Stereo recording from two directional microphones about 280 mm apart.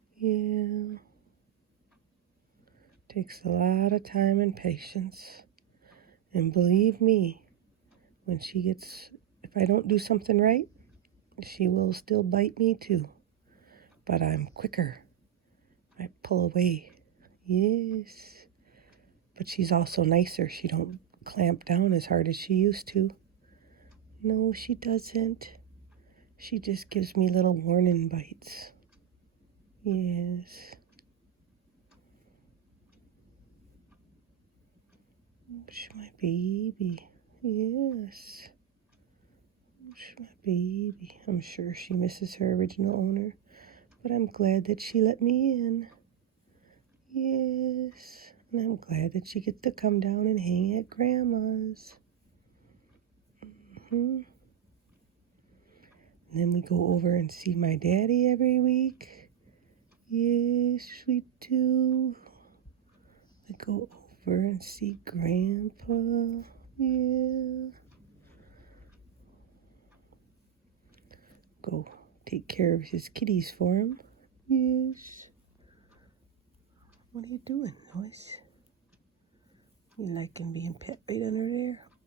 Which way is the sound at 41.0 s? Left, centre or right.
Right.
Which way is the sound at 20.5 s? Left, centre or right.
Right.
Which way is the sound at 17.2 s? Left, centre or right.
Right.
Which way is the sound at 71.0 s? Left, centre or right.
Right.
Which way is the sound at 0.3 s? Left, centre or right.
Right.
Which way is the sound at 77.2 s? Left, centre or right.
Centre.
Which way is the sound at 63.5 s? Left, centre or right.
Right.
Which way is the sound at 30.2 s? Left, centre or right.
Right.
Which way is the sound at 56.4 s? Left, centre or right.
Right.